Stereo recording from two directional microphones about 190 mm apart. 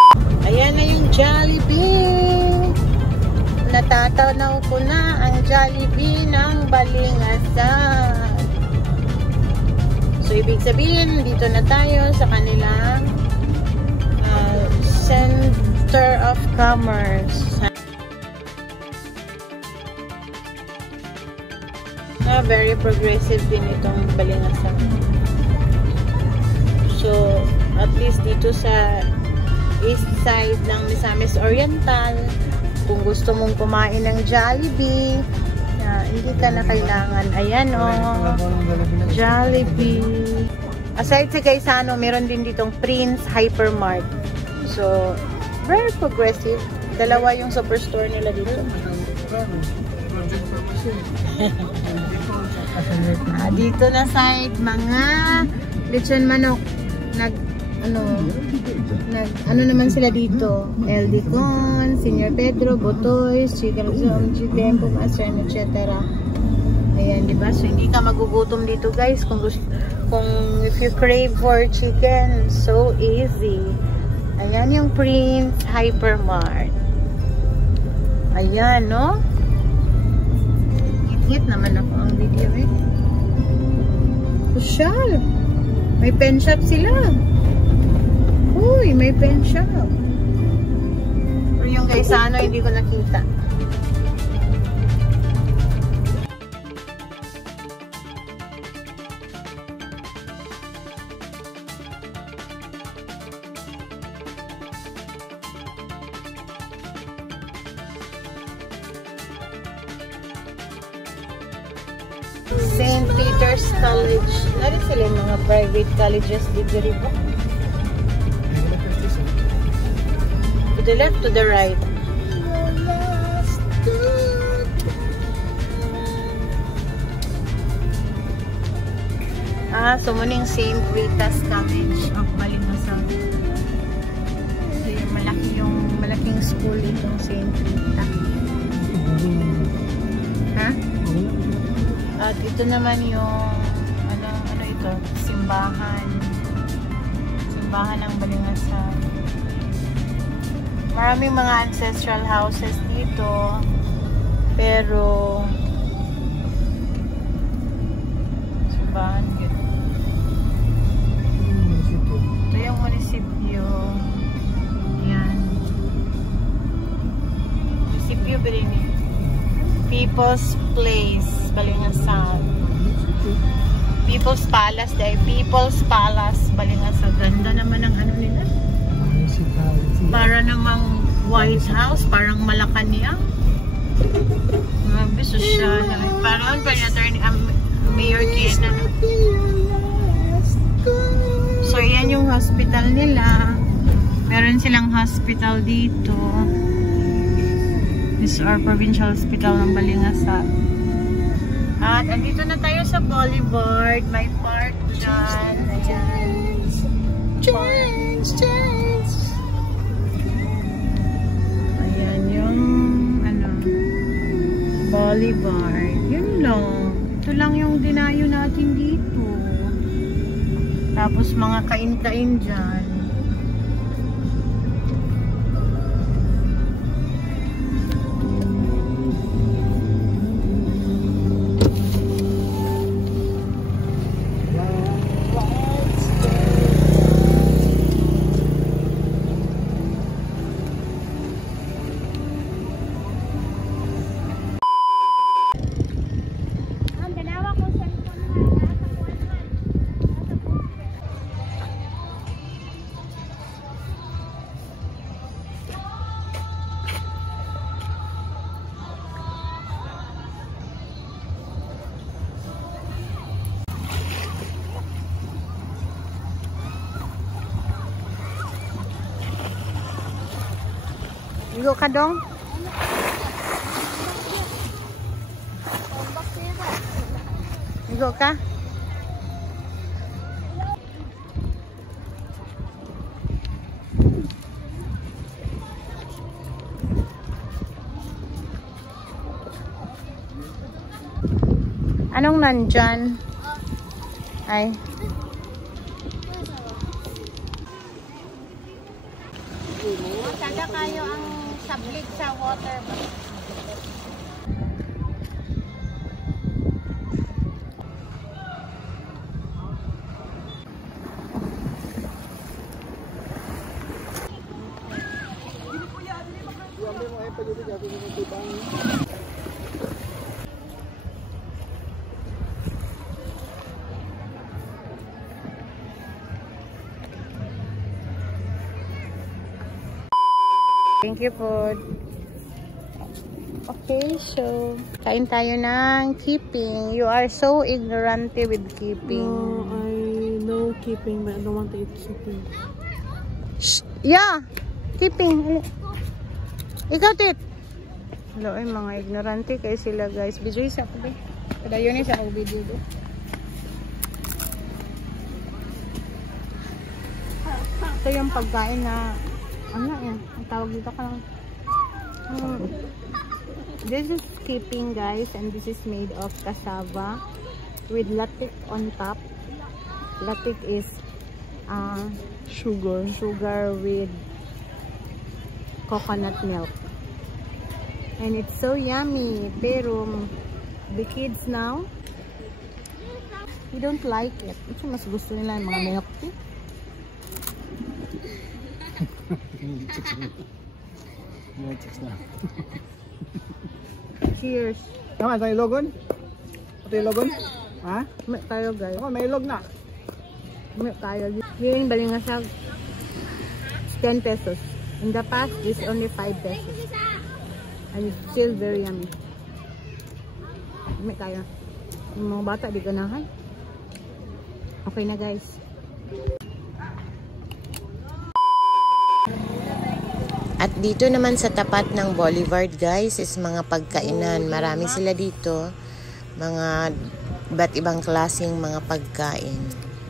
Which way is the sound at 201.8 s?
10° right (ahead or behind).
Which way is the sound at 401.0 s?
10° left (ahead or behind).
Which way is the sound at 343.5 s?
15° left (ahead or behind).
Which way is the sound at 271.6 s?
15° left (ahead or behind).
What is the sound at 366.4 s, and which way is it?
Speech, 10° left (ahead or behind).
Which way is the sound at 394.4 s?
10° left (ahead or behind).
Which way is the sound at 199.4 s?
Centre (ahead or behind).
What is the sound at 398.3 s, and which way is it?
Speech, 15° left (ahead or behind).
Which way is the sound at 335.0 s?
25° left (ahead or behind).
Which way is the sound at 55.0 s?
15° left (ahead or behind).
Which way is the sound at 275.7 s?
15° right (ahead or behind).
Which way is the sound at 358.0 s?
15° left (ahead or behind).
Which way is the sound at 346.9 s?
20° left (ahead or behind).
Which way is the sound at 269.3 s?
35° left (ahead or behind).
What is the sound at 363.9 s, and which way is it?
Speech, 10° left (ahead or behind).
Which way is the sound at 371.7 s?
10° left (ahead or behind).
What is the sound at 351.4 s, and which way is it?
Speech, 55° left (ahead or behind).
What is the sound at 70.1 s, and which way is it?
Speech, 25° right (ahead or behind).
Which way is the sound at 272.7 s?
Centre (ahead or behind).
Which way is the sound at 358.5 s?
15° left (ahead or behind).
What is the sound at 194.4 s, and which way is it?
Speech, 5° right (ahead or behind).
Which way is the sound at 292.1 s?
10° left (ahead or behind).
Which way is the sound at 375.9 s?
15° left (ahead or behind).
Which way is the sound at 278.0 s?
15° left (ahead or behind).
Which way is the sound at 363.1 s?
25° right (ahead or behind).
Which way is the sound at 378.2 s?
15° left (ahead or behind).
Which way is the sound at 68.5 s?
15° left (ahead or behind).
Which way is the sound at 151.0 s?
15° left (ahead or behind).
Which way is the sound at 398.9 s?
Centre (ahead or behind).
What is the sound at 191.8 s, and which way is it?
Speech, 15° right (ahead or behind).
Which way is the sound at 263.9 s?
40° left (ahead or behind).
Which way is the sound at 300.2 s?
5° left (ahead or behind).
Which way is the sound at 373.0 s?
10° left (ahead or behind).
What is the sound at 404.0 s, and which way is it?
Speech, 15° left (ahead or behind).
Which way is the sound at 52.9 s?
Centre (ahead or behind).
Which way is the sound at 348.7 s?
15° left (ahead or behind).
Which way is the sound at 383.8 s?
15° left (ahead or behind).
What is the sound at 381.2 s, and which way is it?
Speech, 10° left (ahead or behind).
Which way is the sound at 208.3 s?
60° left (ahead or behind).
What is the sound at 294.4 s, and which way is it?
Speech, 15° left (ahead or behind).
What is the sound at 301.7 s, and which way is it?
Speech, 5° left (ahead or behind).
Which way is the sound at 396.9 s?
Centre (ahead or behind).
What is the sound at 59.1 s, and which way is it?
Speech, 20° left (ahead or behind).